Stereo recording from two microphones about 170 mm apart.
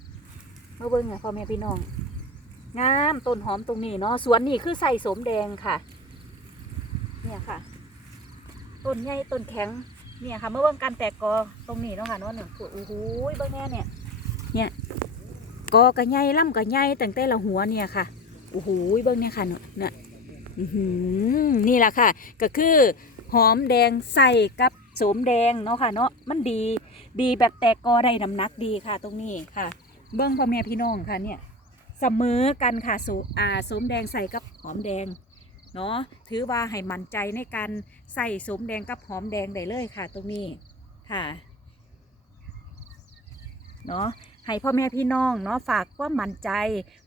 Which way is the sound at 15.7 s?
65° left (ahead or behind).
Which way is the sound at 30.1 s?
60° left (ahead or behind).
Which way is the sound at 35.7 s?
30° left (ahead or behind).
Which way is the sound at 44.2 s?
25° left (ahead or behind).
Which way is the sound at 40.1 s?
30° left (ahead or behind).